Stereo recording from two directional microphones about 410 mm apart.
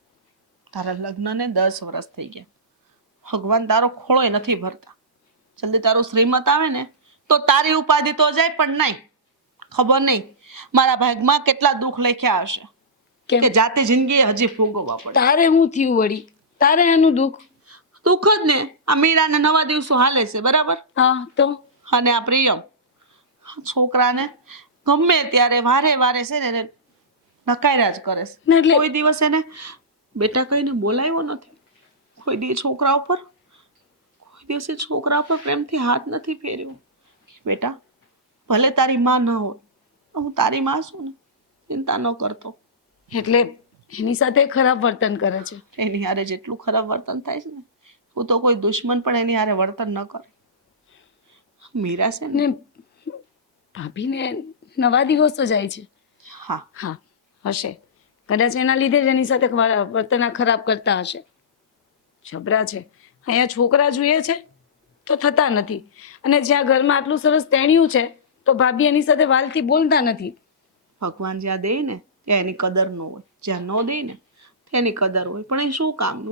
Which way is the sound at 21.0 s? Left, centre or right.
Left.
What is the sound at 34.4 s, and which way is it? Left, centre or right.
A woman's voice, right.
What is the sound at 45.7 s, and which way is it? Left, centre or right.
Speech, right.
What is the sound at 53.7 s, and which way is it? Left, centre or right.
A woman's voice, left.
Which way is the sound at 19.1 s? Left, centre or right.
Right.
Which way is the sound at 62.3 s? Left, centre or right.
Left.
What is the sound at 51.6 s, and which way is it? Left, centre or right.
Speech, right.